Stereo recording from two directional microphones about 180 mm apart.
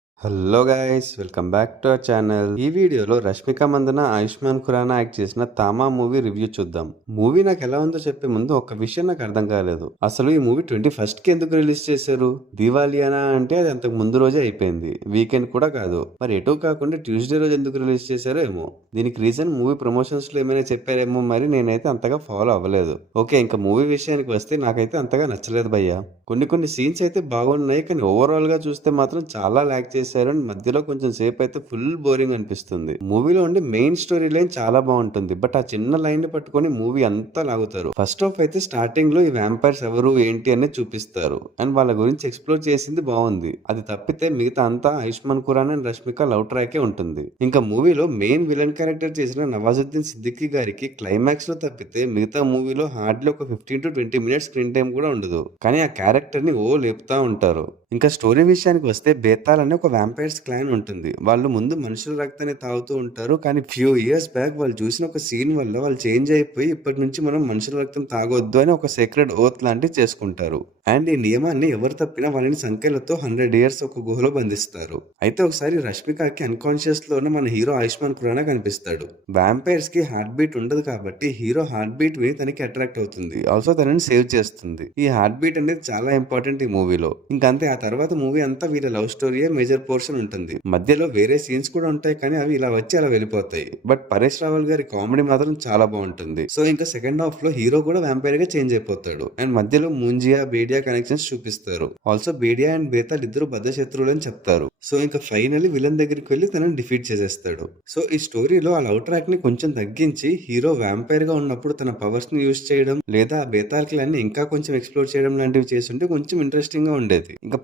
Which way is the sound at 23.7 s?
40° right (ahead or behind).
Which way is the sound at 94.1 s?
50° right (ahead or behind).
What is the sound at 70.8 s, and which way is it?
A man's voice, 60° right (ahead or behind).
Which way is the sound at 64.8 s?
50° right (ahead or behind).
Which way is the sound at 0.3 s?
40° right (ahead or behind).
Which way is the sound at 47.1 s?
45° right (ahead or behind).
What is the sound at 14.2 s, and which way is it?
Speech, 35° right (ahead or behind).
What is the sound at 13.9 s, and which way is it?
A man's voice, 20° right (ahead or behind).